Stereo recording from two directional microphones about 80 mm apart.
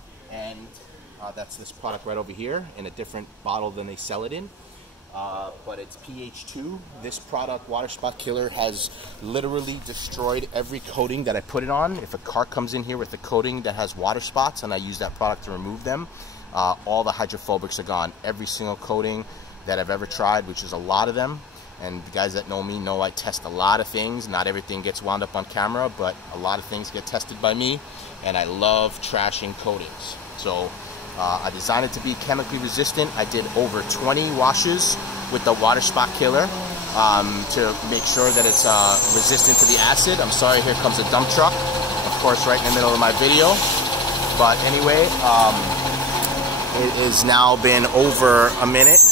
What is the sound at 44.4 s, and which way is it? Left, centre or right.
Speech, left.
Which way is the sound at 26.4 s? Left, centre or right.
Left.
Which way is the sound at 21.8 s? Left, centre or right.
Left.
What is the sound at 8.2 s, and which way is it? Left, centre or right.
Speech, right.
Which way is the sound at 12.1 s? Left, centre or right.
Left.